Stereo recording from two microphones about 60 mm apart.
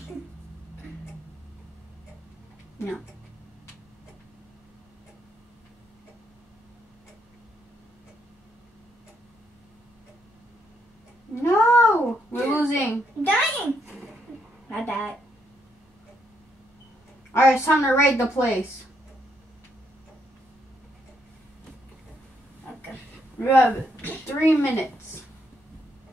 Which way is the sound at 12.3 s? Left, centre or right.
Left.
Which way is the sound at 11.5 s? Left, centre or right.
Left.